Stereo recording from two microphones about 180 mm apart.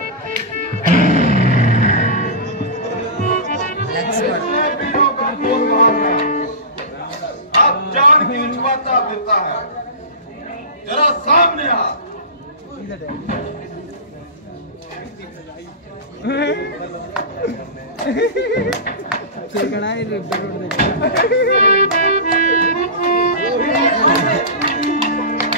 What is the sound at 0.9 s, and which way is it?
Music, 50° left (ahead or behind).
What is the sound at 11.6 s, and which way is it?
A man's voice, 50° left (ahead or behind).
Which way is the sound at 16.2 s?
70° left (ahead or behind).